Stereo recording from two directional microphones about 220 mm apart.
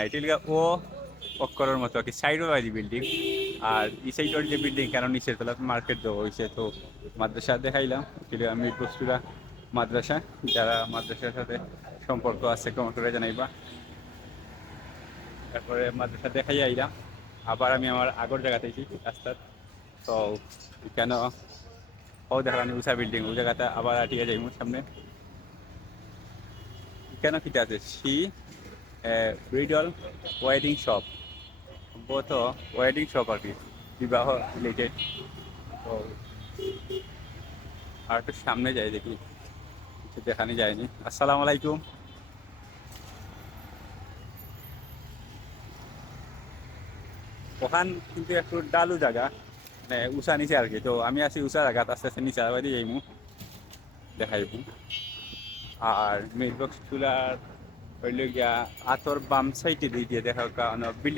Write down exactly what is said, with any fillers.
এটা ও অক্ষরের মতো আর কি সাইডও বাড়ি বিল্ডিং আর এই সাইডের যে বিল্ডিং কেন নিচের তলা মার্কেট দেওয়া হয়েছে। তো মাদ্রাসা দেখাইলাম আমি বস্তুরা মাদ্রাসা যারা মাদ্রাসার সাথে সম্পর্ক আছে কমেন্ট করে জানাইবা। তারপরে মাদ্রাসা দেখাই আইলাম আবার আমি আমার আগর জায়গাতেছি রাস্তার। তো কেন ও দেখলাম উষা বিল্ডিং ওই জায়গাতে আবার আটিয়ে যাইব সামনে কেন কিটা আছে সি ব্রিডল ওয়েডিং শপ সম্ভবত ওয়েডিং শপ আর কি বিবাহ রিলেটেড। তো আর একটু সামনে যাই দেখি কিছু দেখানি যায়নি। আসসালামু আলাইকুম। ওখান কিন্তু একটু ডালু জায়গা মানে উষা নিচে আর কি। তো আমি আছি উষা জায়গা আস্তে আস্তে নিচে বাড়ি যাইমু দেখাইব। আর মিলবক্স চুলার হইল গিয়া আতর বাম সাইডে দিয়ে দিয়ে দেখা কারণ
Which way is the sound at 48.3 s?
15° left (ahead or behind).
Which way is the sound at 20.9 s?
20° left (ahead or behind).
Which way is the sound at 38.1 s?
15° left (ahead or behind).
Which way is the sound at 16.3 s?
25° left (ahead or behind).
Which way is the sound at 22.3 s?
10° left (ahead or behind).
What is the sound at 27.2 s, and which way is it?
Speech, 15° left (ahead or behind).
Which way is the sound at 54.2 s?
20° left (ahead or behind).